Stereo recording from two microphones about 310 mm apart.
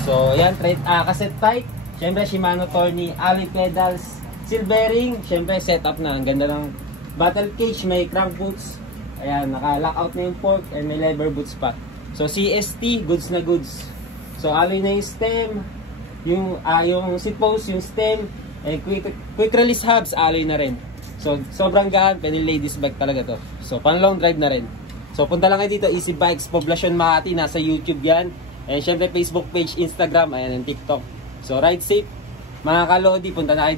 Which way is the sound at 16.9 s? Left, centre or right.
Centre.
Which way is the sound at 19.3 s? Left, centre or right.
Centre.